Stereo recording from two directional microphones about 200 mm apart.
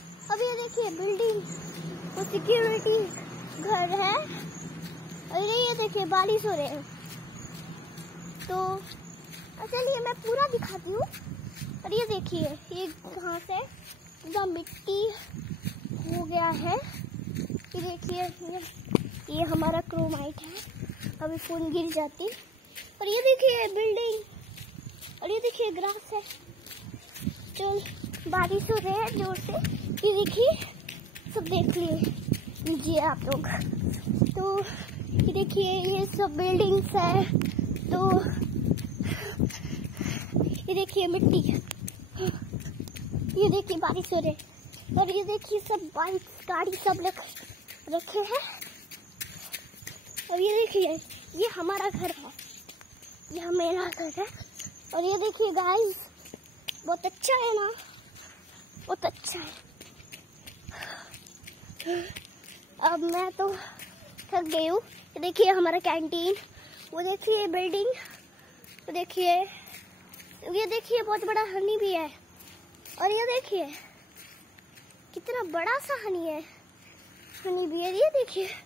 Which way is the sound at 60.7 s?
Centre (ahead or behind).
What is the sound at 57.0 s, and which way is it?
Speech, 35° right (ahead or behind).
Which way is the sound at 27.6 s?
30° right (ahead or behind).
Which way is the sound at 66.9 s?
15° right (ahead or behind).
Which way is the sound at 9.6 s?
10° left (ahead or behind).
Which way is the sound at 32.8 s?
20° right (ahead or behind).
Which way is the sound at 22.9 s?
25° right (ahead or behind).